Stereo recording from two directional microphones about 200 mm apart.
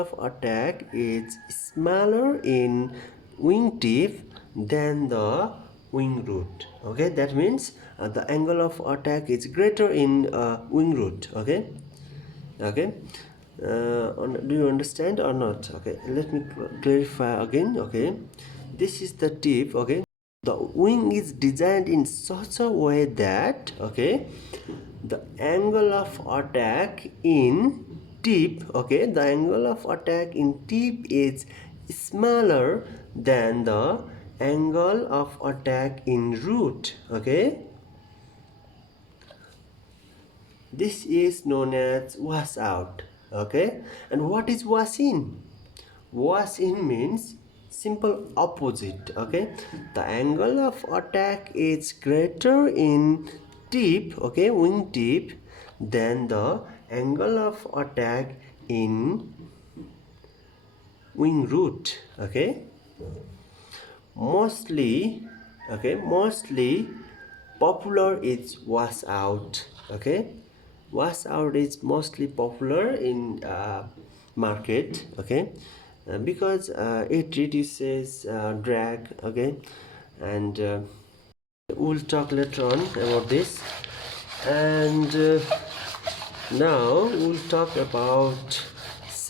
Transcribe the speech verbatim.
of attack is smaller in wingtip than the wing root. Okay, that means uh, the angle of attack is greater in uh, wing root. Okay, okay. Uh, do you understand or not? Okay, let me clarify again. Okay, this is the tip. Okay, the wing is designed in such a way that, okay, the angle of attack in tip, okay, the angle of attack in tip is smaller than the angle of attack in root. Okay, this is known as wash out. Okay, and what is wash in? Wash in means simple opposite. Okay, the angle of attack is greater in tip, okay, wing tip, than the angle of attack in wing root. Okay, mostly, okay, mostly popular is wash out. Okay, wash out is mostly popular in uh, market. Okay, uh, because uh, it reduces uh, drag. Okay, and uh, we'll talk later on about this. And uh, now we'll talk about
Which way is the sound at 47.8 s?
45° left (ahead or behind).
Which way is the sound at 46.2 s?
60° left (ahead or behind).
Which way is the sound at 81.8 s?
55° left (ahead or behind).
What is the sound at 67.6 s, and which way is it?
Speech, 40° left (ahead or behind).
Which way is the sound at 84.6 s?
65° left (ahead or behind).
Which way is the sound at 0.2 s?
45° left (ahead or behind).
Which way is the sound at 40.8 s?
40° left (ahead or behind).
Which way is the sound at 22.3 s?
50° left (ahead or behind).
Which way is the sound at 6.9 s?
60° left (ahead or behind).